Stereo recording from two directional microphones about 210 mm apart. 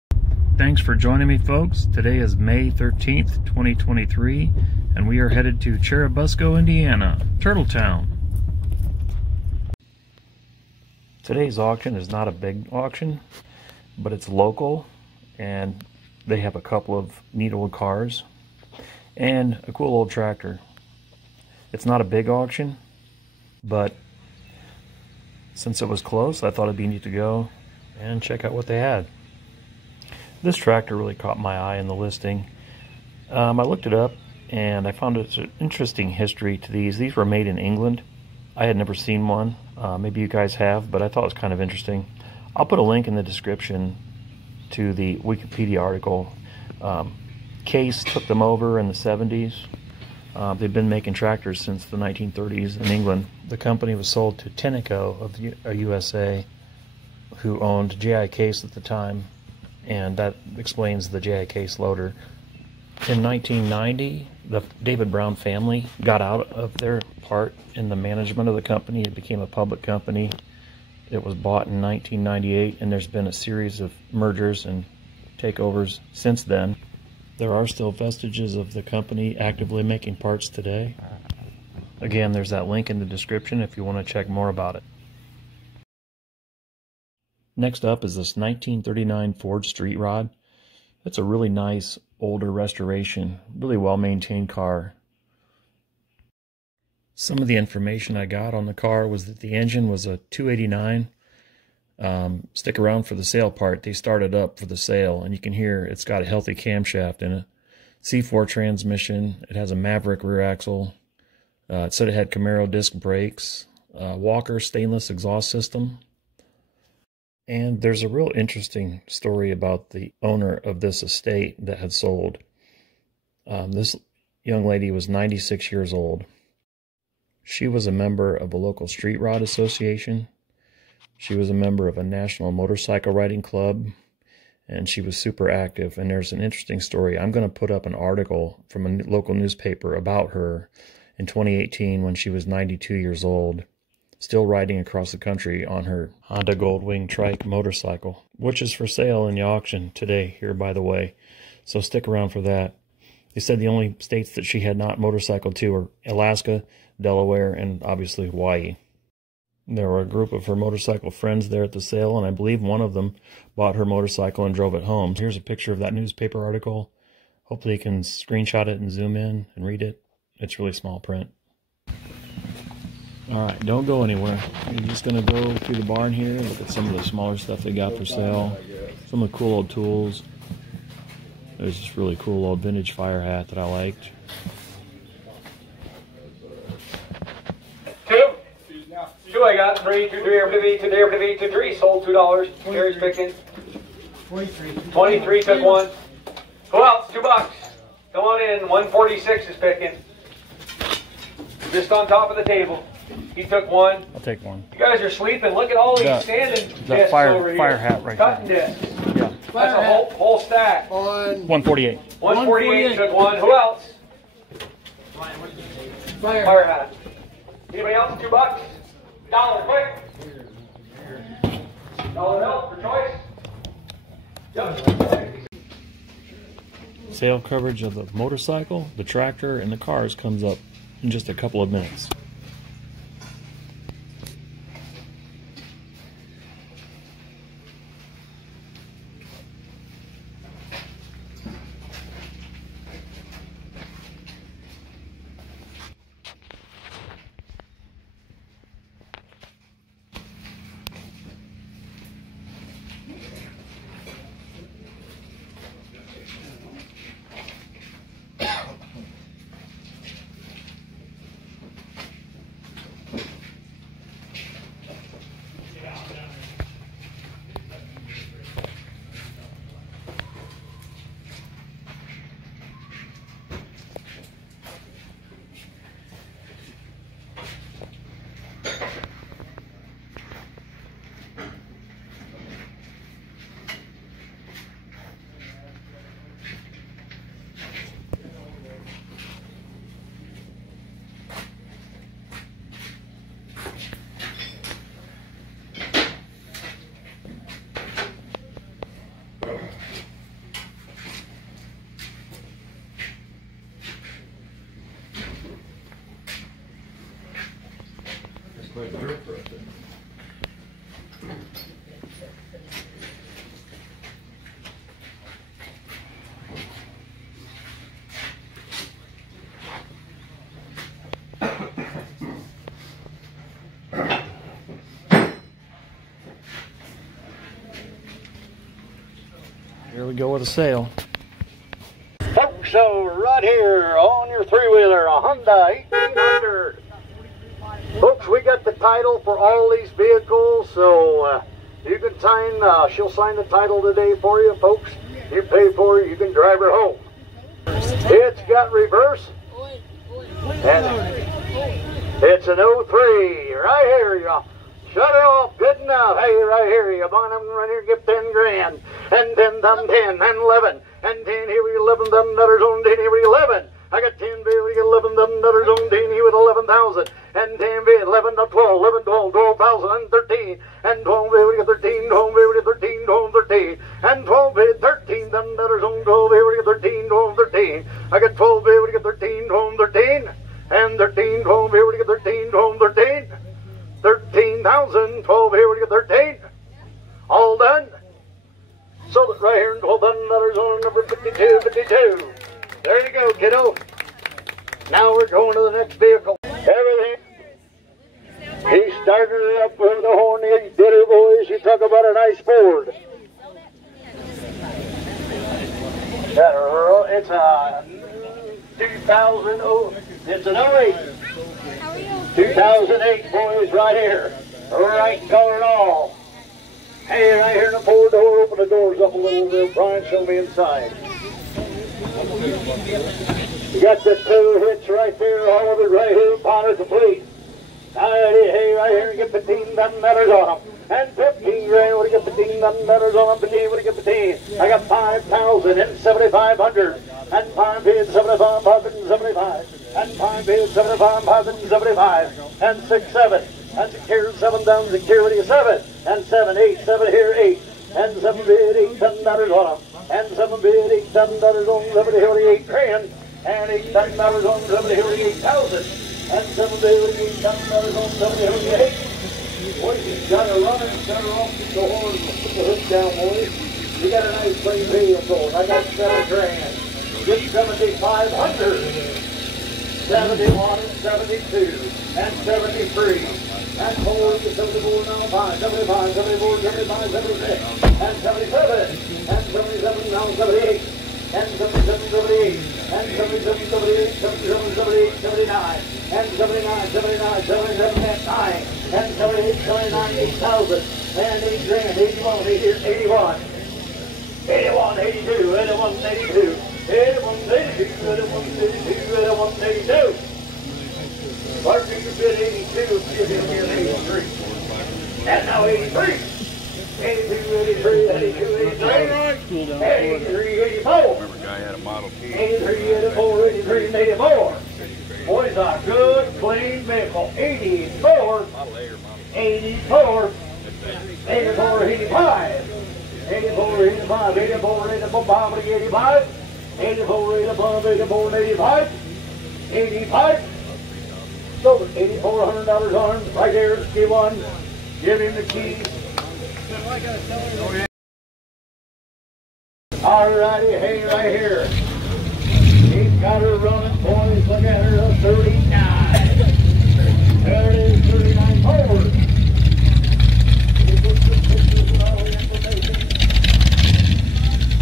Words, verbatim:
Thanks for joining me, folks. Today is May thirteenth, twenty twenty-three, and we are headed to Churubusco, Indiana, Turtletown. Today's auction is not a big auction, but it's local, and they have a couple of neat old cars and a cool old tractor. It's not a big auction, but since it was close, I thought it'd be neat to go and check out what they had. This tractor really caught my eye in the listing. Um, I looked it up and I found it's an interesting history to these. These were made in England. I had never seen one. Uh, maybe you guys have, but I thought it was kind of interesting. I'll put a link in the description to the Wikipedia article. Um, Case took them over in the seventies. Uh, they've been making tractors since the nineteen thirties in England. The company was sold to Tenneco of U S A, who owned J I Case at the time, and that explains the J I Case loader. In nineteen ninety, the David Brown family got out of their part in the management of the company. It became a public company. It was bought in nineteen ninety-eight, and there's been a series of mergers and takeovers since then. There are still vestiges of the company actively making parts today. Again, there's that link in the description if you want to check more about it. Next up is this nineteen thirty-nine Ford Street Rod. It's a really nice older restoration, really well maintained car. Some of the information I got on the car was that the engine was a two eighty-nine. Um, stick around for the sale part. They started up for the sale, and you can hear it's got a healthy camshaft in it. C four transmission. It has a Maverick rear axle. Uh, it said it had Camaro disc brakes, uh, Walker stainless exhaust system. And there's a real interesting story about the owner of this estate that had sold. Um, this young lady was ninety-six years old. She was a member of a local street rod association. She was a member of a national motorcycle riding club, and she was super active. And there's an interesting story. I'm going to put up an article from a local newspaper about her in twenty eighteen when she was ninety-two years old, still riding across the country on her Honda Goldwing Trike motorcycle, which is for sale in the auction today here, by the way. So stick around for that. They said the only states that she had not motorcycled to are Alaska, Delaware, and obviously Hawaii. There were a group of her motorcycle friends there at the sale, and I believe one of them bought her motorcycle and drove it home. Here's a picture of that newspaper article. Hopefully you can screenshot it and zoom in and read it. It's really small print. Alright, don't go anywhere. You're just going to go through the barn here and look at some of the smaller stuff they got for sale. Some of the cool old tools. There's this really cool old vintage fire hat that I liked. Two. Two I got. Three, two, three, two, two, three, two, three. Sold two dollars. Gary's picking. Twenty-three. Twenty-three took one. Who else? Two bucks. Come on in. One forty-six is picking. Just on top of the table. He took one. I'll take one. You guys are sleeping. Look at all these that, standing that fire, over here. Fire hat right Cutting there. Discs. Yeah. That's a whole, whole stack. On one forty-eight. one forty-eight took one. Who else? Fire. Fire hat. Anybody else? Two bucks? Dollar, quick. Dollar bill for choice. Yep. Sale coverage of the motorcycle, the tractor, and the cars comes up in just a couple of minutes. Quite a grip right there. Here we go with a sail. Folks, so right here on your three-wheeler, a Honda eighteen hundred. Folks, we got the title for all these vehicles, so uh, you can sign, uh, she'll sign the title today for you, folks. You pay for it, you can drive her home. It's got reverse, and it's an oh three, right here, y'all. Shut her off, good enough. Hey, right here, you want them right here, give ten grand, and ten, them ten, and eleven, and ten, here we eleven, them nutters on ten, here we eleven. I got ten, we got eleven, them nutters on ten, here with eleven thousand. And ten, eleven, twelve, eleven, twelve, twelve thousand, and thirteen, and twelve, we got thirteen, twelve, we got thirteen, twelve, thirteen, and twelve, thirteen, them nutters on twelve, we got thirteen, twelve, thirteen. I got twelve, we got thirteen, twelve, thirteen, and thirteen, twelve, we got thirteen, twelve, thirteen, thirteen thousand, twelve, here we got thirteen. All done. So that right here in twelve nutters on number fifty-two, fifty-two. There you go, kiddo. Now we're going to the next vehicle. Everything. He started it up with the horn. He did her, boys. You talk about a nice Ford. It's a two thousand. Oh, it's an oh eight. two thousand eight, boys, right here. Right color and all. Hey, right here in the Ford door. Open the doors up a little bit, Brian. Show me inside. You got the two hits right there, all of it right here, powder complete. Alrighty, hey, right here, get fifteen nutters on them. And fifteen grand, what do you get fifteen nutters on them? fifteen, what do you get fifteen? I got five thousand and seventy-five hundred. And five bids, seventy-five hundred and seventy-five. And five bids, seventy-five hundred and seventy-five. And six, seven. And security, seven down, security, seven. And seven, eight, seven here, eight. And seven bid, eight, seven nutters on them. And seven bid, eight, seven nutters on them, eight grand. And eight thousand dollars on seventy-eight thousand. And seven bid, eight thousand dollars on seventy-eight. Boys, you got to run and shut her off, get the horn, put the hook down, boys. You got a nice clean vehicle. I got seven grand. Get seventy-five hundred. seventy-one and seventy-two. And seventy-three. And four, seventy-four, now five, seventy-five, seventy-four, seventy-five, seventy-six, and seventy-seven, and seventy-seven, now seventy-eight, and seventy-seven, seventy-eight, and seventy-seven, seventy-eight, seventy-seven, seventy-eight, seventy-nine, and seventy-nine, seventy-nine, seventy-seven, and nine, and seventy-eight, seventy-nine, eight thousand, and eight grand, eighty-one, eighty-one, eighty-one, eighty-two, eighty-one, eighty-two, eighty-one, eighty-two, eighty-one, eighty-two, eighty-one, eighty-two. Mark, you bid eighty-two, give him here eighty-three. And now eighty-three. eighty-two, eighty-three, eighty-two, eighty-three. eighty-three, eighty-four. Remember, guy had a Model T. eighty-three, eighty-four, eighty-three, and eighty-four. Boys, a good, clean vehicle. eighty-four. eighty-four. eighty-four, eighty-five. eighty-four, eighty-five. eighty-four, eighty-four, eighty-five. eighty-four, eighty-five, eighty-four, eighty-five. eighty-five. So eighty-four hundred dollars on him, right there, key one. Give him the keys. Alrighty, hey, right here. He's got her running, boys. Look at her, a thirty-nine. There it is, thirty-nine forward.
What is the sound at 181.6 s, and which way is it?
Speech, 30° right (ahead or behind).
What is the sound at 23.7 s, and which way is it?
Speech, 5° right (ahead or behind).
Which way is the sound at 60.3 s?
15° right (ahead or behind).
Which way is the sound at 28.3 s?
10° right (ahead or behind).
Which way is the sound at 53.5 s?
20° right (ahead or behind).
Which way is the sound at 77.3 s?
30° right (ahead or behind).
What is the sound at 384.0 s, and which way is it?
Music, 20° right (ahead or behind).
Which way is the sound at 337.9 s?
20° right (ahead or behind).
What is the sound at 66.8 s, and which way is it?
Speech, 10° right (ahead or behind).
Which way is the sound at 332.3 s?
30° right (ahead or behind).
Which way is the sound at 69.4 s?
20° right (ahead or behind).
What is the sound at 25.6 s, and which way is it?
Speech, 5° right (ahead or behind).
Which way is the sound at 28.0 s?
20° right (ahead or behind).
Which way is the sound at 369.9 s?
15° right (ahead or behind).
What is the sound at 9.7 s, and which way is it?
Vehicle, centre (ahead or behind).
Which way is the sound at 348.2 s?
20° right (ahead or behind).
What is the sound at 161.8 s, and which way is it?
Speech, 40° right (ahead or behind).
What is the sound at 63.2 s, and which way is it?
Speech, 20° right (ahead or behind).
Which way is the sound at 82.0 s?
15° right (ahead or behind).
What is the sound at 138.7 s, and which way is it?
Speech, 45° right (ahead or behind).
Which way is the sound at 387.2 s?
15° right (ahead or behind).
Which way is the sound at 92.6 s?
10° right (ahead or behind).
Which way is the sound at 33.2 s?
10° right (ahead or behind).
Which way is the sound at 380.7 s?
15° right (ahead or behind).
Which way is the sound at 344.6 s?
20° right (ahead or behind).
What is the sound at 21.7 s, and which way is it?
Speech, centre (ahead or behind).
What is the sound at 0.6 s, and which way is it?
Speech, 15° right (ahead or behind).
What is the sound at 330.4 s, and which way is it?
Speech, 20° right (ahead or behind).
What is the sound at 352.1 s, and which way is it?
A man's voice, 20° right (ahead or behind).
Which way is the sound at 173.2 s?
30° right (ahead or behind).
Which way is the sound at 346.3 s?
20° right (ahead or behind).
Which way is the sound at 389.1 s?
25° right (ahead or behind).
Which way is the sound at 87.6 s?
25° right (ahead or behind).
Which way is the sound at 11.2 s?
5° right (ahead or behind).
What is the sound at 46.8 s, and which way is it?
Speech, 10° right (ahead or behind).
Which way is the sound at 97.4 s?
50° right (ahead or behind).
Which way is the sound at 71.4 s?
20° right (ahead or behind).